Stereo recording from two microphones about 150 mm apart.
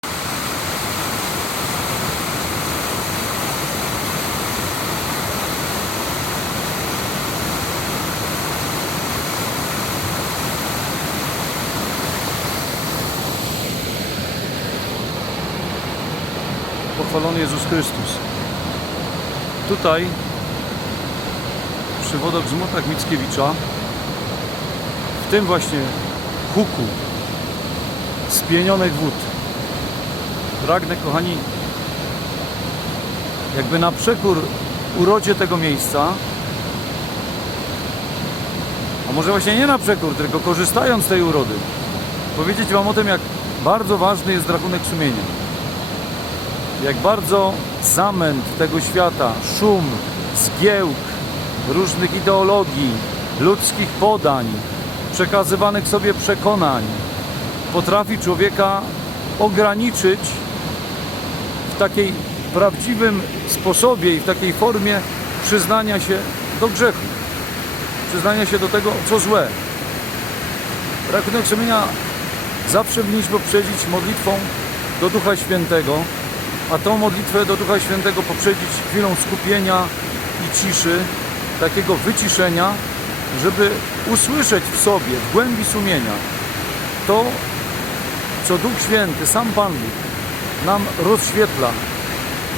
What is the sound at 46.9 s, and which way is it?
Speech, 15° right (ahead or behind).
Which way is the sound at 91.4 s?
20° right (ahead or behind).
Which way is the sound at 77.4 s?
15° right (ahead or behind).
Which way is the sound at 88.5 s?
15° right (ahead or behind).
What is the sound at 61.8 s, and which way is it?
Speech, 15° right (ahead or behind).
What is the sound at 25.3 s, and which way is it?
Speech, 10° right (ahead or behind).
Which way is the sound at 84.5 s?
10° right (ahead or behind).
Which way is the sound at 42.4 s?
15° right (ahead or behind).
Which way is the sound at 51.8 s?
20° right (ahead or behind).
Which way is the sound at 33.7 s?
15° right (ahead or behind).